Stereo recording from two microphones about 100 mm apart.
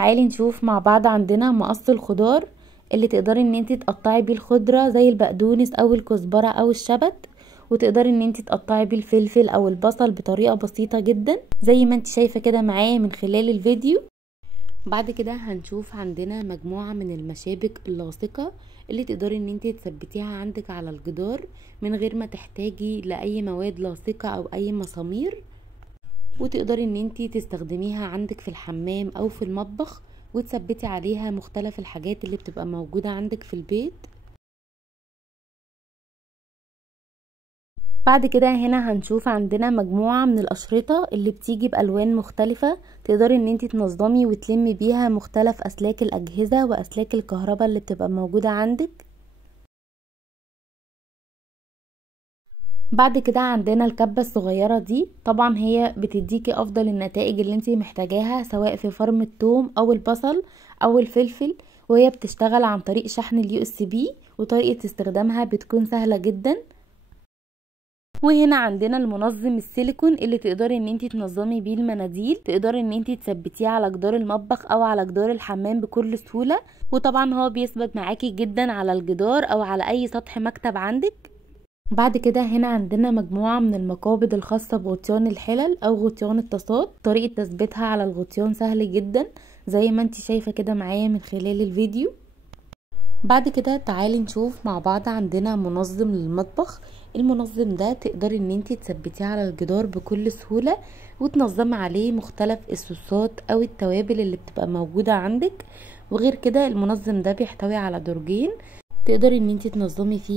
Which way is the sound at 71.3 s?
10° right (ahead or behind).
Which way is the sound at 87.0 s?
25° right (ahead or behind).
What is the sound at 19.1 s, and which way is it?
Speech, 25° right (ahead or behind).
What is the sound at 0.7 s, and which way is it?
A woman's voice, 35° right (ahead or behind).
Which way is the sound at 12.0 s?
30° right (ahead or behind).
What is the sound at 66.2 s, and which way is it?
Speech, 35° right (ahead or behind).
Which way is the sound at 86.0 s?
30° right (ahead or behind).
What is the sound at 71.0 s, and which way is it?
A woman's voice, centre (ahead or behind).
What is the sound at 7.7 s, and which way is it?
A woman's voice, 20° right (ahead or behind).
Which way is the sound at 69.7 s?
30° right (ahead or behind).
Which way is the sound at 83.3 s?
5° right (ahead or behind).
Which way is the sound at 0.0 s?
25° right (ahead or behind).